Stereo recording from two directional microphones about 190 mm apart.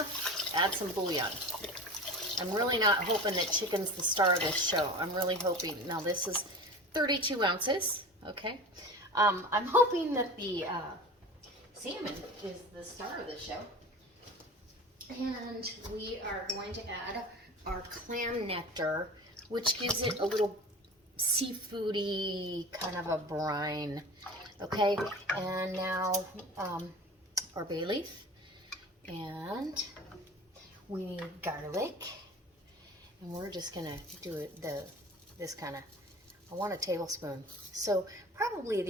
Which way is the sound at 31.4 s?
15° right (ahead or behind).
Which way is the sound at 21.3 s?
25° right (ahead or behind).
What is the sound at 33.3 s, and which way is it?
A woman's voice, 20° right (ahead or behind).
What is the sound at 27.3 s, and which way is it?
Speech, 20° right (ahead or behind).